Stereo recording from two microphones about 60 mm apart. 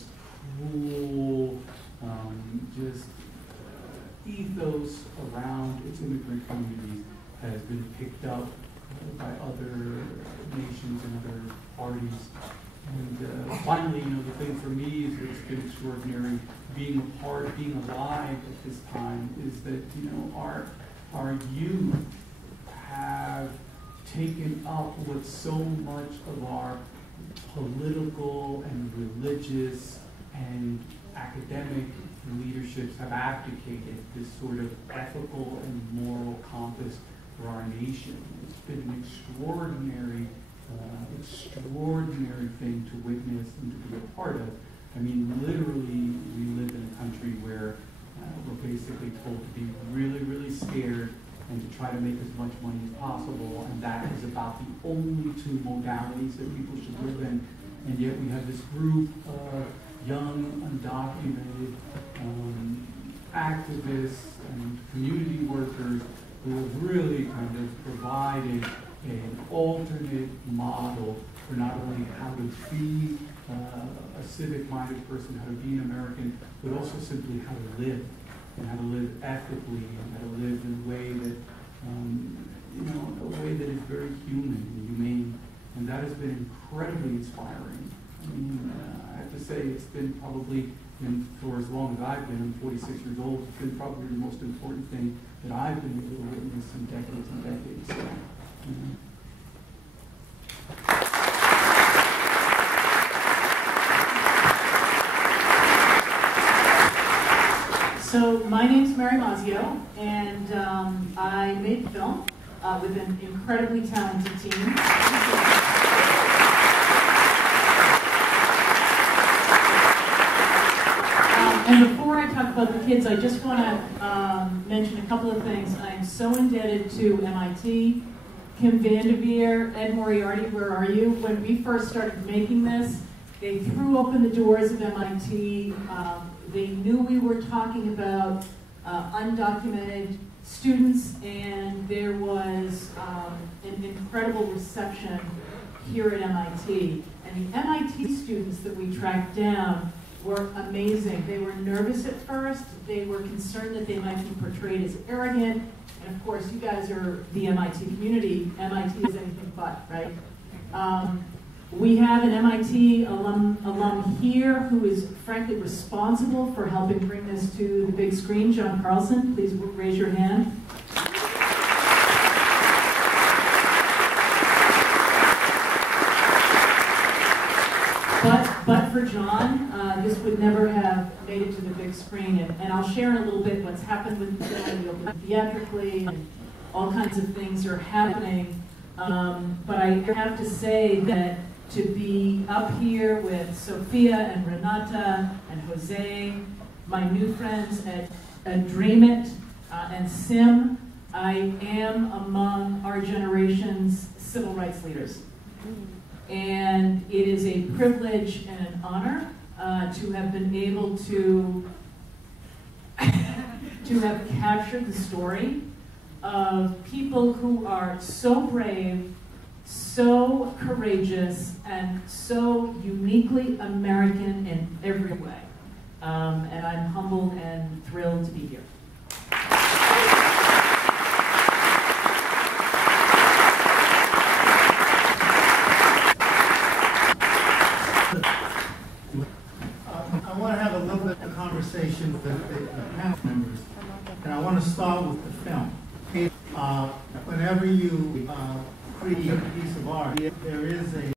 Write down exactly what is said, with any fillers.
cool, um, just uh, ethos around its immigrant communities has been picked up uh, by other nations and other parties. And uh, finally, you know, the thing for me is it's been extraordinary being a part, being alive at this time, is that, you know, our our youth have taken up what so much of our political and religious and academic leaderships have abdicated, this sort of ethical and moral compass for our nation. It's been an extraordinary, uh, extraordinary thing to witness and to be a part of. I mean, literally, we live in a country where uh, we're basically told to be really, really scared and to try to make as much money as possible, and that is about the only two modalities that people should live in. And yet we have this group of young, undocumented um, activists and community workers who have really kind of provided an alternate model for not only how to be uh, a civic-minded person, how to be an American, but also simply how to live, and how to live ethically, and how to live in a way that, um, you know, a way that is very human and humane. And that has been incredibly inspiring. I mean, uh, I have to say, it's been probably, in, for as long as I've been, I'm forty-six years old, it's been probably the most important thing that I've been able to witness in decades and decades. So, you know. So my name's Mary Mazzio, and um, I made film uh, with an incredibly talented team. And before I talk about the kids, I just want to um, mention a couple of things. I am so indebted to M I T, Kim Vanderveer, Ed Moriarty, where are you? When we first started making this, they threw open the doors of M I T. Um, they knew we were talking about uh, undocumented students, and there was um, an incredible reception here at M I T. And the M I T students that we tracked down were amazing. They were nervous at first. They were concerned that they might be portrayed as arrogant. And of course, you guys are the M I T community. M I T is anything but, right? Um, we have an M I T alum, alum here who is frankly responsible for helping bring this to the big screen. John Carlson, please raise your hand. But, but for John, uh, this would never have made it to the big screen. And, and I'll share in a little bit what's happened with the film theatrically, and all kinds of things are happening. Um, but I have to say that to be up here with Sophia and Renata and Jose, my new friends at, at Dream It uh, and Sim, I am among our generation's civil rights leaders. And it is a privilege and an honor uh, to have been able to, to have captured the story of people who are so brave, so courageous, and so uniquely American in every way. Um, and I'm humbled and thrilled to be here. Conversation with the, the panel members, and I want to start with the film. Uh, whenever you uh, create a piece of art, there is a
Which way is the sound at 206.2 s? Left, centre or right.
Centre.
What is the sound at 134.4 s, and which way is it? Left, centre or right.
Speech, centre.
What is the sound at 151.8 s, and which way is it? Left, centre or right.
A woman's voice, centre.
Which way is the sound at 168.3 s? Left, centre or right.
Centre.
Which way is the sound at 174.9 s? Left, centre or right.
Centre.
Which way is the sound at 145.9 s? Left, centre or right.
Centre.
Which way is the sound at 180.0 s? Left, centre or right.
Centre.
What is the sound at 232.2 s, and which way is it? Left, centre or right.
Applause, centre.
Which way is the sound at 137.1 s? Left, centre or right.
Centre.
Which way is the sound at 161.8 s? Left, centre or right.
Centre.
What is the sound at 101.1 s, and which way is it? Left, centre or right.
Applause, centre.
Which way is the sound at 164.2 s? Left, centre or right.
Centre.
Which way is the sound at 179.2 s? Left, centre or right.
Centre.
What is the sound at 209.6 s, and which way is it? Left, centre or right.
Speech, centre.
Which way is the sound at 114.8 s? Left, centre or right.
Centre.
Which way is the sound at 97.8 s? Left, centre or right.
Centre.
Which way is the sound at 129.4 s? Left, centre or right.
Centre.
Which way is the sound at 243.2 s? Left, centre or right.
Centre.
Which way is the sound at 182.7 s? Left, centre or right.
Centre.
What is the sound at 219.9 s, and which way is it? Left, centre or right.
Speech, centre.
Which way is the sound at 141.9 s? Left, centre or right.
Centre.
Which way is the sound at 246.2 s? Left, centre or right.
Centre.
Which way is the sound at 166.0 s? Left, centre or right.
Centre.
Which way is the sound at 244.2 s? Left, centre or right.
Centre.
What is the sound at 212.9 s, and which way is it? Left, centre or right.
A woman's voice, centre.